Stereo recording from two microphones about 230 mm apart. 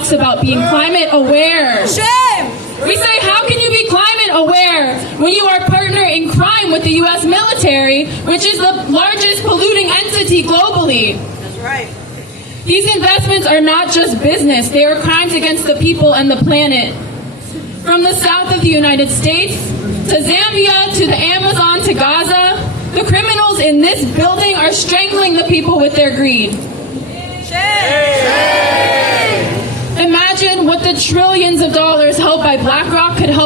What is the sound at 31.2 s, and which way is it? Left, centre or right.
A woman's voice, left.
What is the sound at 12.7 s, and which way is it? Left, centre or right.
A woman's voice, left.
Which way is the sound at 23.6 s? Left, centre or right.
Left.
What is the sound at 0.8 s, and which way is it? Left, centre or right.
A woman's voice, left.